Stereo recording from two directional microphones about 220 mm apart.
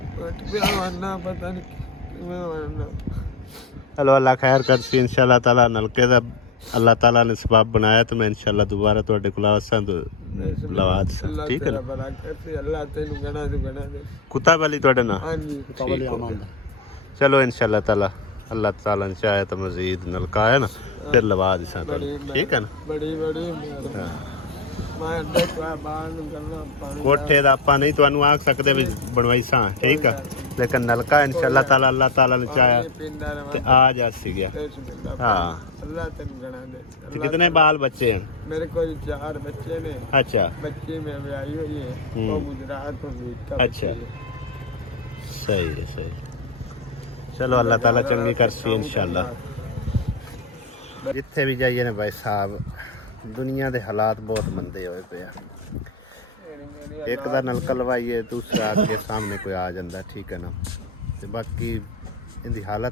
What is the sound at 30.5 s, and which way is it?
A man's voice, 15° left (ahead or behind).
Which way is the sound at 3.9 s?
15° left (ahead or behind).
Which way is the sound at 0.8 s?
Centre (ahead or behind).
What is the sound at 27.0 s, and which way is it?
Speech, 30° left (ahead or behind).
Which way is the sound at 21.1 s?
30° left (ahead or behind).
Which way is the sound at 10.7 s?
35° left (ahead or behind).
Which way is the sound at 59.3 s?
15° left (ahead or behind).